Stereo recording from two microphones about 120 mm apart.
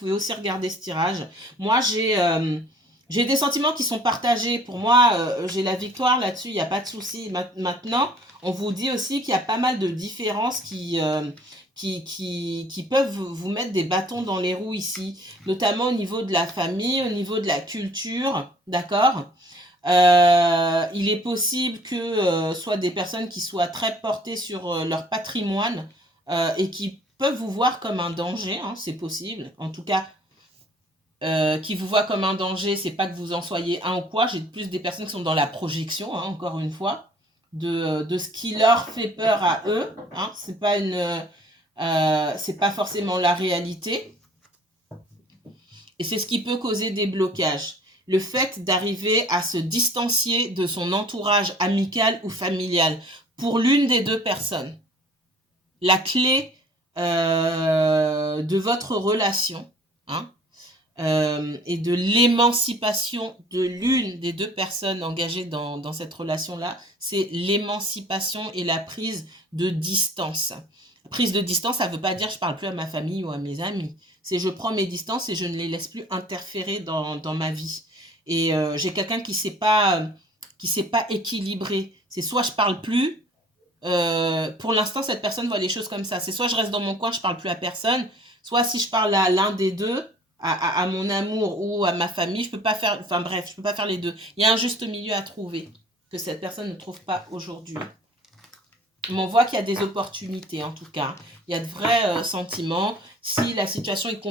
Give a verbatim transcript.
pouvez aussi regarder ce tirage. Moi, j'ai euh, j'ai des sentiments qui sont partagés. Pour moi, euh, j'ai la victoire là-dessus, il n'y a pas de souci. Maintenant, on vous dit aussi qu'il y a pas mal de différences qui, euh, qui, qui, qui peuvent vous mettre des bâtons dans les roues ici, notamment au niveau de la famille, au niveau de la culture, d'accord ? Euh, il est possible que euh, soit des personnes qui soient très portées sur euh, leur patrimoine euh, et qui peuvent vous voir comme un danger, hein, c'est possible. En tout cas, euh, qui vous voient comme un danger, c'est pas que vous en soyez un ou quoi. J'ai plus des personnes qui sont dans la projection, hein, encore une fois, de, de ce qui leur fait peur à eux. Hein, c'est pas une, euh, c'est pas forcément la réalité. Et c'est ce qui peut causer des blocages. Le fait d'arriver à se distancier de son entourage amical ou familial pour l'une des deux personnes. La clé euh, de votre relation hein, euh, et de l'émancipation de l'une des deux personnes engagées dans, dans cette relation-là, c'est l'émancipation et la prise de distance. Prise de distance, ça ne veut pas dire je ne parle plus à ma famille ou à mes amis. C'est je prends mes distances et je ne les laisse plus interférer dans, dans ma vie. Et euh, j'ai quelqu'un qui ne s'est pas, qui s'est pas équilibré. C'est soit je ne parle plus, euh, pour l'instant cette personne voit les choses comme ça. C'est soit je reste dans mon coin, je ne parle plus à personne, soit si je parle à l'un des deux, à, à, à mon amour ou à ma famille, je peux pas faire, enfin bref, je ne peux pas faire les deux. Il y a un juste milieu à trouver, que cette personne ne trouve pas aujourd'hui. Mais on voit qu'il y a des opportunités en tout cas. Il y a de vrais euh, sentiments. Si la situation est compliquée,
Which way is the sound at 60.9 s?
30° right (ahead or behind).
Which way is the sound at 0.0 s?
40° right (ahead or behind).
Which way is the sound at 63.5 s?
30° right (ahead or behind).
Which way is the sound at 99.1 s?
40° right (ahead or behind).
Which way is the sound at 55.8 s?
45° right (ahead or behind).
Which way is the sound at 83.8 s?
40° right (ahead or behind).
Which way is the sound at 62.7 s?
45° right (ahead or behind).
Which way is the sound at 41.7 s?
40° right (ahead or behind).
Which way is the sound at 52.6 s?
45° right (ahead or behind).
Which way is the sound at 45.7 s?
40° right (ahead or behind).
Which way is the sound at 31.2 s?
45° right (ahead or behind).